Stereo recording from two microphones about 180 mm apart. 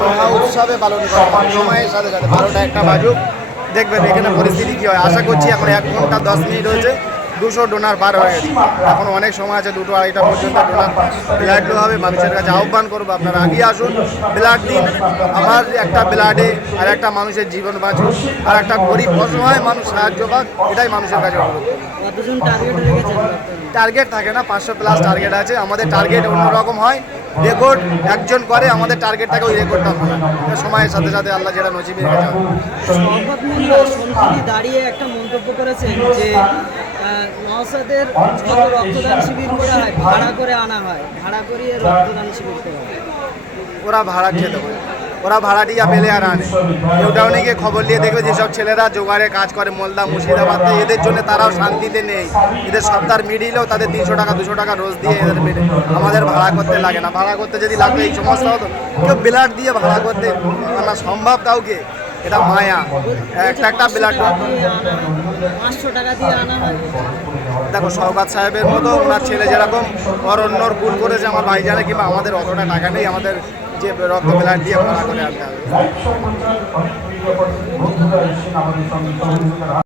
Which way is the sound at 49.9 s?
15° right (ahead or behind).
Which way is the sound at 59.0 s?
20° right (ahead or behind).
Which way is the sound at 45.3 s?
5° right (ahead or behind).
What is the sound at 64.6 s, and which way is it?
Speech, 50° right (ahead or behind).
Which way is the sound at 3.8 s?
15° right (ahead or behind).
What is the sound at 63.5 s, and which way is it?
A man's voice, 15° right (ahead or behind).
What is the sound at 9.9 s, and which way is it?
Speech, 15° right (ahead or behind).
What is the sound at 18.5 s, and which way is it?
A man's voice, 20° right (ahead or behind).